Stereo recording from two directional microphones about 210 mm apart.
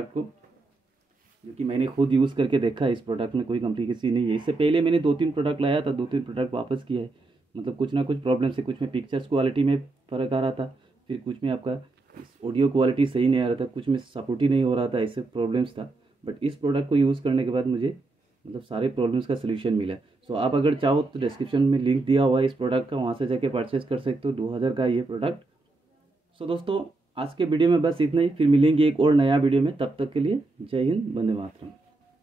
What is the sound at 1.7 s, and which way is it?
Speech, 30° right (ahead or behind).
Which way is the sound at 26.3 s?
25° right (ahead or behind).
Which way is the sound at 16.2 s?
25° right (ahead or behind).